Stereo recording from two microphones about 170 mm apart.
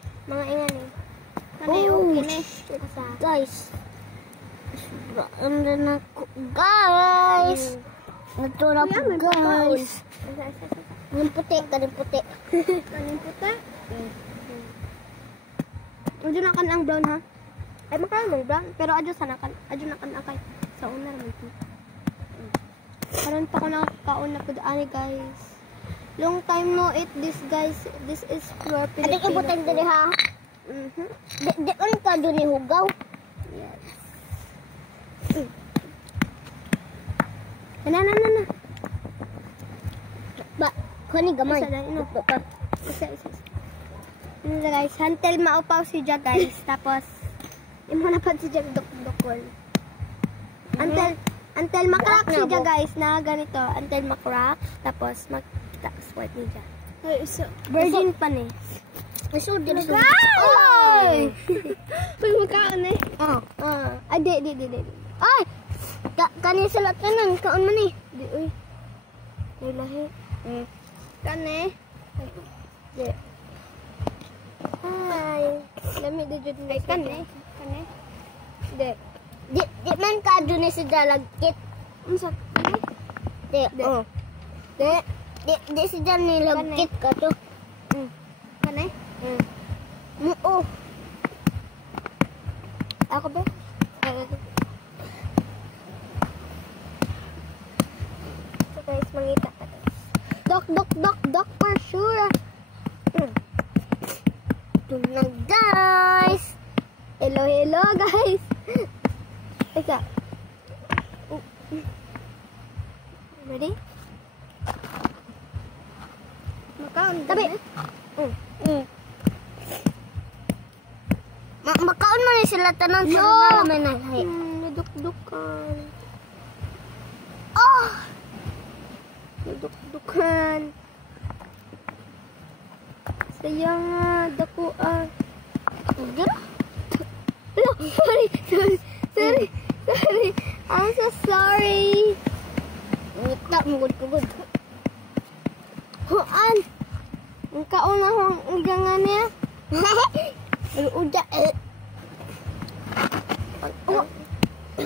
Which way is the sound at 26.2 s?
30° right (ahead or behind).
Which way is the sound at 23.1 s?
40° right (ahead or behind).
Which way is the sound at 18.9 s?
25° right (ahead or behind).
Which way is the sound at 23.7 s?
25° right (ahead or behind).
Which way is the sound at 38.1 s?
30° left (ahead or behind).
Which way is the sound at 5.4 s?
40° right (ahead or behind).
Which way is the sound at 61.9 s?
50° right (ahead or behind).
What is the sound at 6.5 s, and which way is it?
Child singing, 45° right (ahead or behind).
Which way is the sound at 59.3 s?
40° right (ahead or behind).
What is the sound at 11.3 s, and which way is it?
Speech, 40° right (ahead or behind).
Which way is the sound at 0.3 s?
25° right (ahead or behind).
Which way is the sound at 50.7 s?
20° right (ahead or behind).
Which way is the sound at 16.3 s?
30° right (ahead or behind).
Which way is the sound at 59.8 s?
80° right.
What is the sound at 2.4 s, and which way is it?
Speech, 40° right (ahead or behind).